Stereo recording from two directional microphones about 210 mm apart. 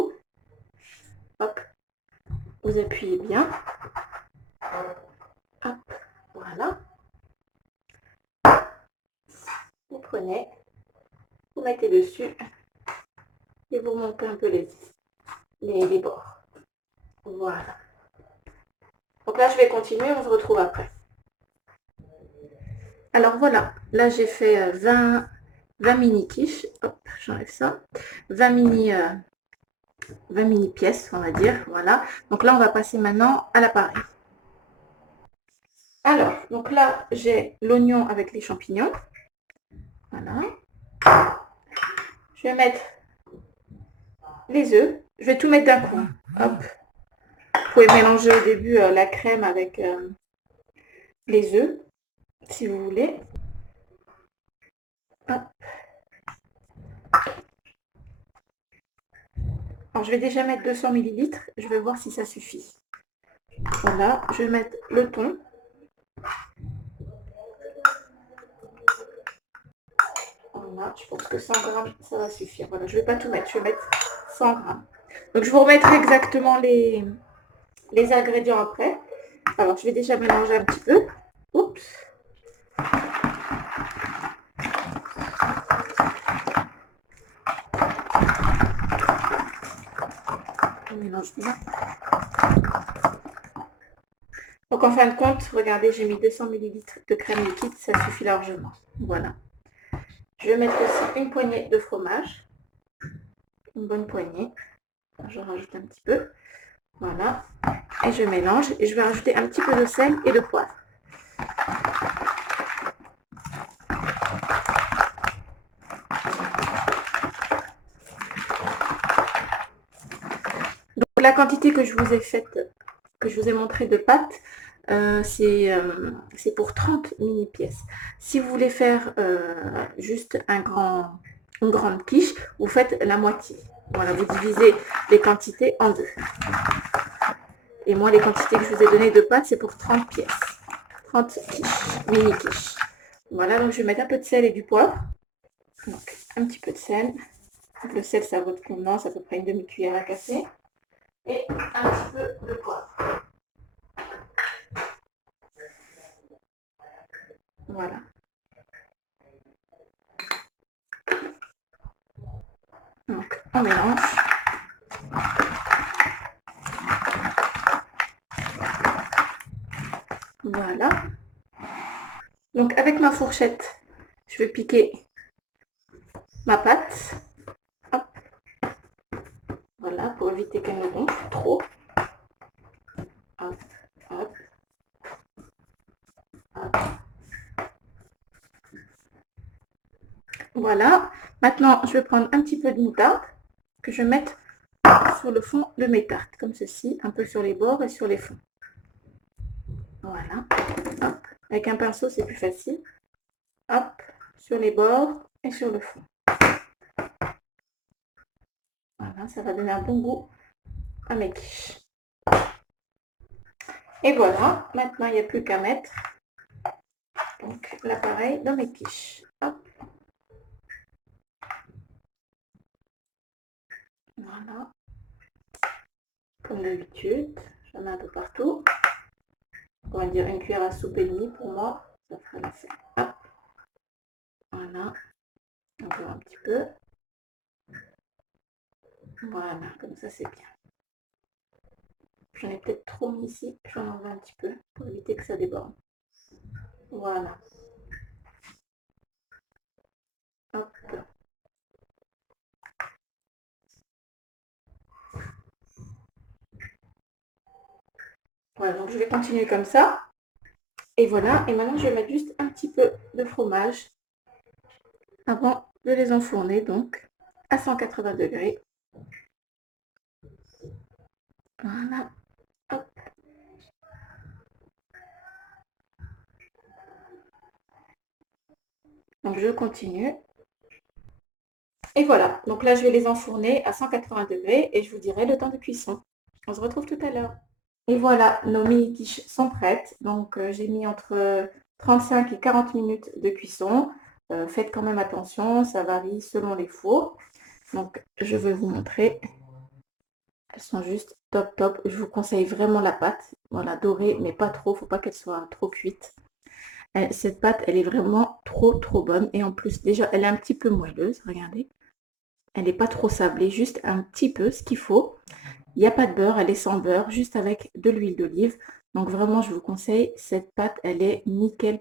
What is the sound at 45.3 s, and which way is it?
Speech, 40° right (ahead or behind).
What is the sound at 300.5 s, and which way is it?
Speech, 20° right (ahead or behind).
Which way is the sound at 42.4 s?
35° right (ahead or behind).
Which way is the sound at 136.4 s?
Centre (ahead or behind).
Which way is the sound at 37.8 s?
40° right (ahead or behind).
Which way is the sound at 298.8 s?
30° right (ahead or behind).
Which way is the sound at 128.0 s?
40° right (ahead or behind).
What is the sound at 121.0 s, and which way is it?
Speech, 40° right (ahead or behind).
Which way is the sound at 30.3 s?
50° right (ahead or behind).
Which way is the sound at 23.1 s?
50° right (ahead or behind).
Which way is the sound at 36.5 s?
25° right (ahead or behind).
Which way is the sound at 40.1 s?
55° right (ahead or behind).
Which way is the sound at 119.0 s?
Centre (ahead or behind).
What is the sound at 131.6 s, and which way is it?
Speech, 45° right (ahead or behind).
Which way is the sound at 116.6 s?
Centre (ahead or behind).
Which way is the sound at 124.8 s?
55° right (ahead or behind).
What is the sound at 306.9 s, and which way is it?
Speech, 30° right (ahead or behind).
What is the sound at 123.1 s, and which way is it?
Speech, 40° right (ahead or behind).